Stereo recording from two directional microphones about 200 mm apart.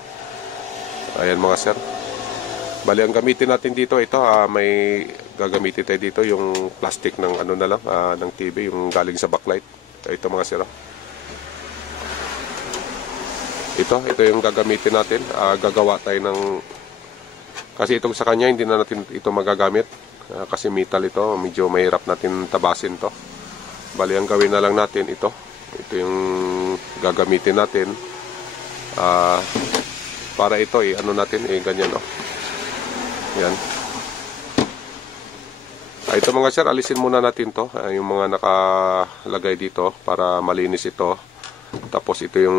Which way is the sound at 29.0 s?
10° left (ahead or behind).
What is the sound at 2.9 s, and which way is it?
Speech, 40° left (ahead or behind).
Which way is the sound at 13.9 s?
25° left (ahead or behind).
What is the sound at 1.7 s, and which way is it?
Speech, 40° left (ahead or behind).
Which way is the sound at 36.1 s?
Centre (ahead or behind).